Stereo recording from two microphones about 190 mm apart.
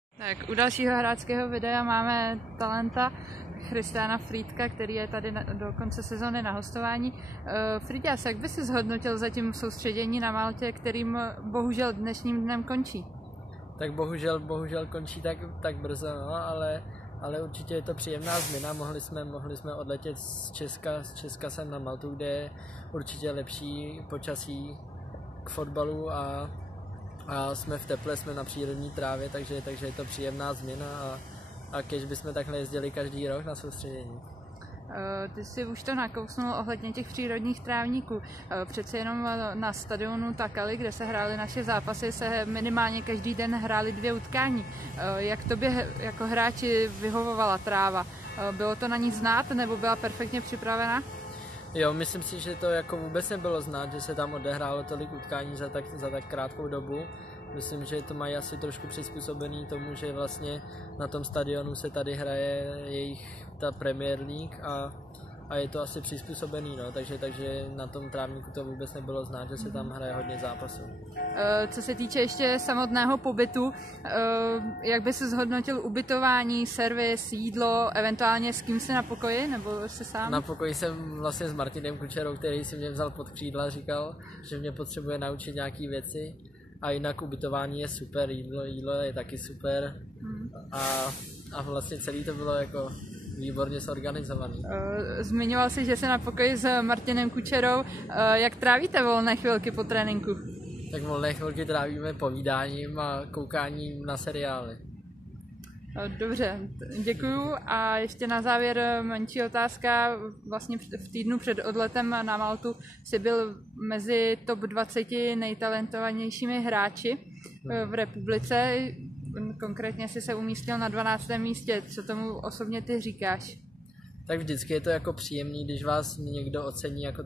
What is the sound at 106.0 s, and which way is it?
A woman's voice, 15° right (ahead or behind).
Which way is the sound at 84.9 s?
5° left (ahead or behind).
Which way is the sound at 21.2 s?
5° left (ahead or behind).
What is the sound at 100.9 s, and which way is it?
Speech, 5° left (ahead or behind).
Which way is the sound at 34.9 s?
15° right (ahead or behind).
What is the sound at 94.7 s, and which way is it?
Speech, 15° right (ahead or behind).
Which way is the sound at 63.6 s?
5° left (ahead or behind).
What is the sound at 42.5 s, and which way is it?
Speech, 15° right (ahead or behind).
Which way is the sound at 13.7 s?
5° left (ahead or behind).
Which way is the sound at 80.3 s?
Centre (ahead or behind).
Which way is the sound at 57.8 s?
5° left (ahead or behind).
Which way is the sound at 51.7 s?
5° left (ahead or behind).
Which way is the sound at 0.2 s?
15° right (ahead or behind).